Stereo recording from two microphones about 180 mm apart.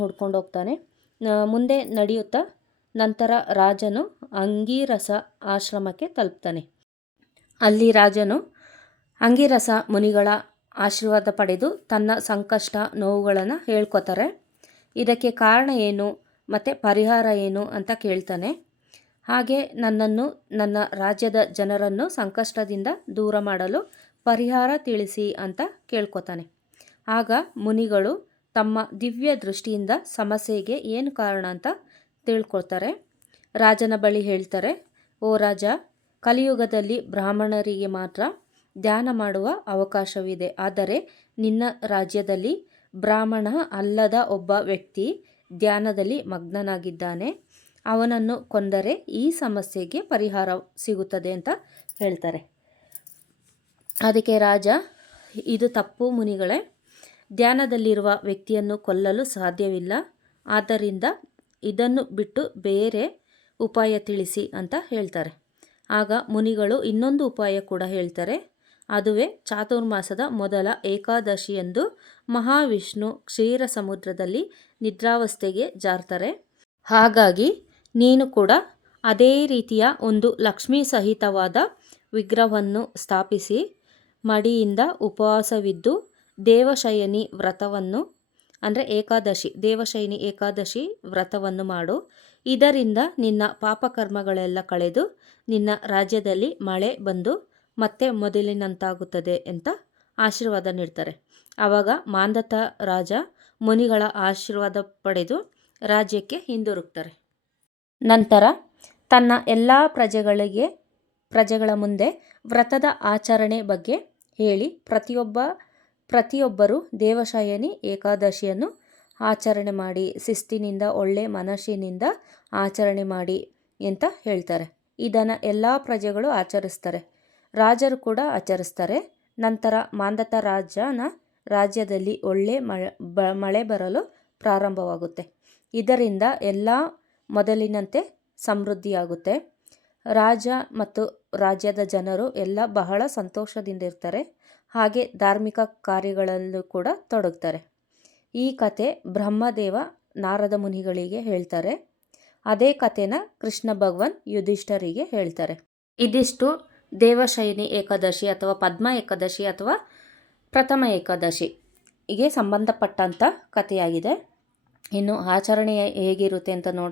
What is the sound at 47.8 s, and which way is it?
Speech, 20° left (ahead or behind).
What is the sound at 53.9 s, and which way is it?
Speech, 20° left (ahead or behind).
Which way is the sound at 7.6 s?
20° left (ahead or behind).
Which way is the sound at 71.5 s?
25° left (ahead or behind).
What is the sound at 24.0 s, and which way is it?
Speech, 20° left (ahead or behind).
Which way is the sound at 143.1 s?
15° left (ahead or behind).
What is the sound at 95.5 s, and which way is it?
Speech, 35° left (ahead or behind).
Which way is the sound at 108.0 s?
25° left (ahead or behind).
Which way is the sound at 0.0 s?
30° left (ahead or behind).